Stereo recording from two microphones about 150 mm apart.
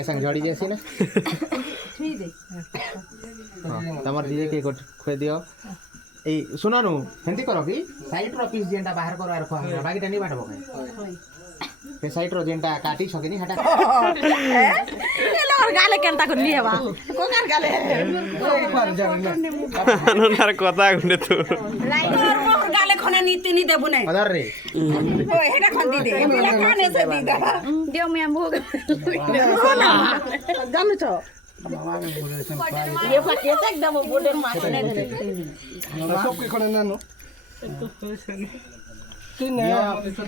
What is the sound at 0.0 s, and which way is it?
Speech, 35° right (ahead or behind).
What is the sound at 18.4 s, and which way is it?
Speech, 25° right (ahead or behind).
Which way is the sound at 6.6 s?
45° right (ahead or behind).